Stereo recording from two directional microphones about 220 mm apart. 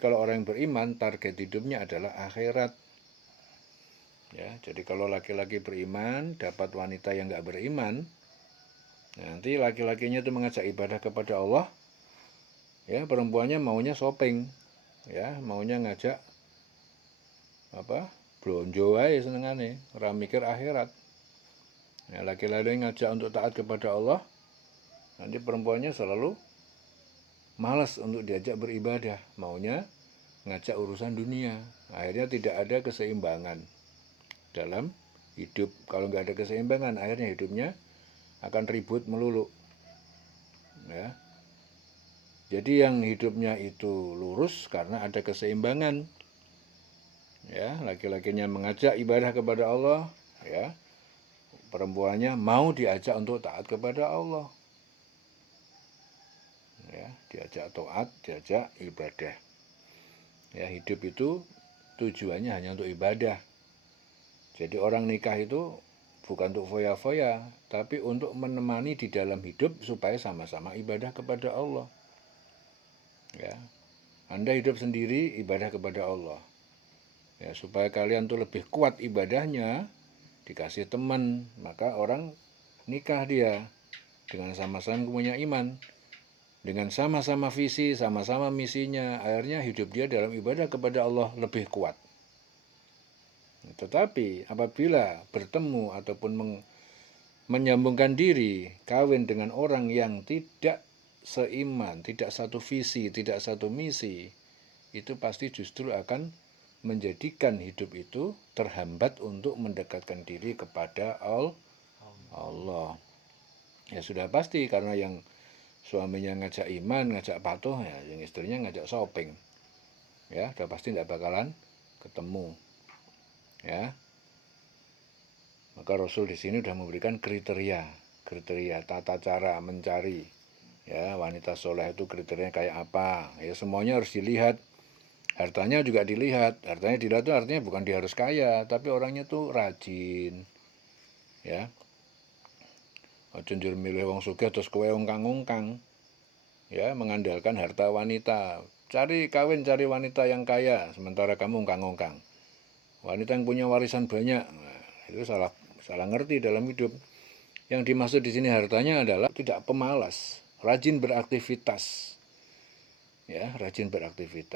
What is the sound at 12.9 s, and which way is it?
Speech, 30° right (ahead or behind).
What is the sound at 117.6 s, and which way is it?
Speech, 25° right (ahead or behind).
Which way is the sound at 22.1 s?
25° right (ahead or behind).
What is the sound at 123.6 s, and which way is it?
Speech, 25° right (ahead or behind).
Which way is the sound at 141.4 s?
30° right (ahead or behind).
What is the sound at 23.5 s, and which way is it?
Speech, 25° right (ahead or behind).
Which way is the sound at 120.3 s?
30° right (ahead or behind).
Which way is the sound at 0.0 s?
30° right (ahead or behind).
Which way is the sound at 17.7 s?
30° right (ahead or behind).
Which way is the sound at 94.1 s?
25° right (ahead or behind).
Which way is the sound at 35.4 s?
25° right (ahead or behind).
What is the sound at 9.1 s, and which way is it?
Speech, 30° right (ahead or behind).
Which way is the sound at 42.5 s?
25° right (ahead or behind).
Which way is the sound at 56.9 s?
30° right (ahead or behind).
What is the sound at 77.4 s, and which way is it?
Speech, 30° right (ahead or behind).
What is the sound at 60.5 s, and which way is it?
Speech, 30° right (ahead or behind).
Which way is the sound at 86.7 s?
30° right (ahead or behind).